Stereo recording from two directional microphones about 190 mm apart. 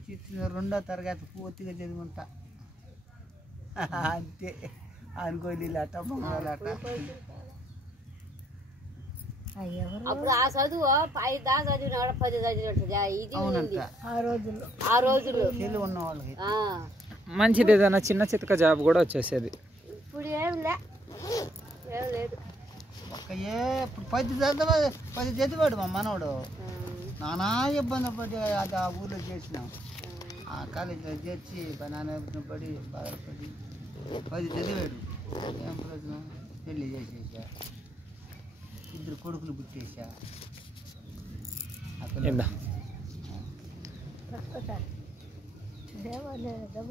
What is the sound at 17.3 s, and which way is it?
A woman's voice, 5° right (ahead or behind).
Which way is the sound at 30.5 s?
Centre (ahead or behind).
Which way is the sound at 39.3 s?
10° right (ahead or behind).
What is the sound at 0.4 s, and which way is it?
Speech, 5° right (ahead or behind).